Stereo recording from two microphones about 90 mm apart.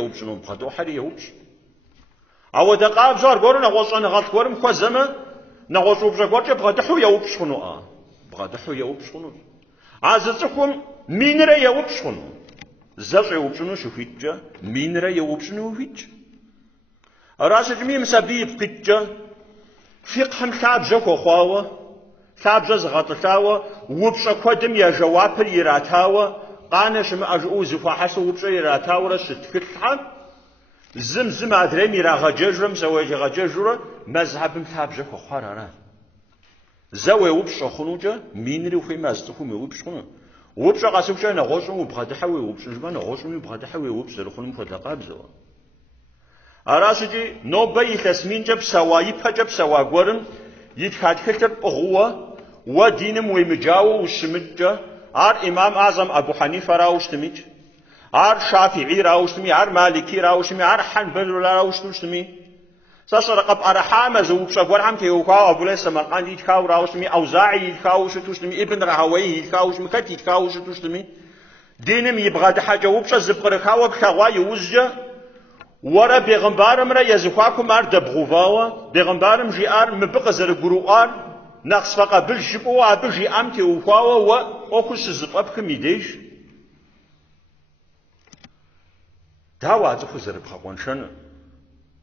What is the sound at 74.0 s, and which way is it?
A man's voice, 10° right (ahead or behind).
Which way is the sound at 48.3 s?
10° right (ahead or behind).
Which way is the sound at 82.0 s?
15° right (ahead or behind).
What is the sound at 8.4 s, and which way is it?
A man's voice, 25° right (ahead or behind).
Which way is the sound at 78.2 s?
25° right (ahead or behind).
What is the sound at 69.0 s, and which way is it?
A man's voice, 20° right (ahead or behind).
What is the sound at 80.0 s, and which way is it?
A man's voice, 10° right (ahead or behind).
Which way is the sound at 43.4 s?
25° right (ahead or behind).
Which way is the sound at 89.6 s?
Centre (ahead or behind).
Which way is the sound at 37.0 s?
5° right (ahead or behind).